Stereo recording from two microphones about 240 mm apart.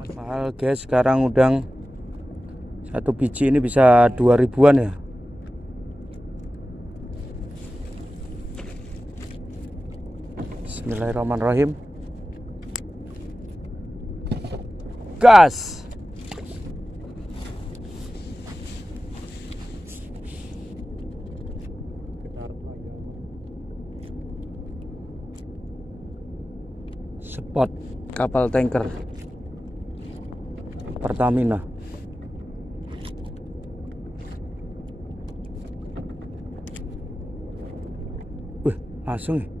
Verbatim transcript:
Mahal guys, sekarang udang satu biji ini bisa dua ribuan ya. Bismillahirrahmanirrahim. Gas. Spot kapal tanker Pertamina. Wih, langsung ya.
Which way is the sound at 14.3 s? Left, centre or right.
Right.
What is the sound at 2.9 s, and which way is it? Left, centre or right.
Speech, centre.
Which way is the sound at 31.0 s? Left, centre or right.
Centre.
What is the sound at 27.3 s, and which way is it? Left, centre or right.
A man's voice, centre.